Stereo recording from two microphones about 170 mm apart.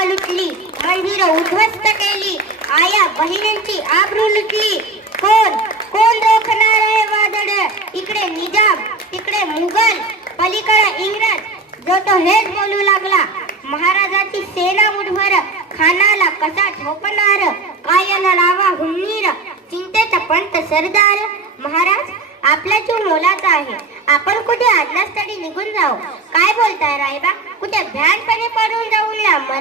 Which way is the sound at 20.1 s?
35° left (ahead or behind).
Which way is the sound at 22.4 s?
40° left (ahead or behind).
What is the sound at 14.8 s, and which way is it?
Speech, 40° left (ahead or behind).